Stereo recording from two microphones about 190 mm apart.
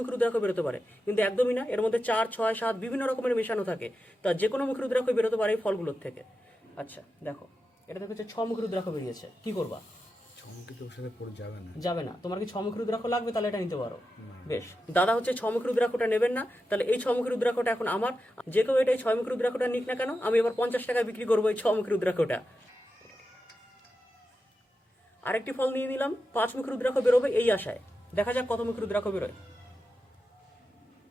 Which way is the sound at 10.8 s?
65° left (ahead or behind).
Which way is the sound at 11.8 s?
20° left (ahead or behind).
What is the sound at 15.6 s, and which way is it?
Speech, 10° left (ahead or behind).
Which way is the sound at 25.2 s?
10° left (ahead or behind).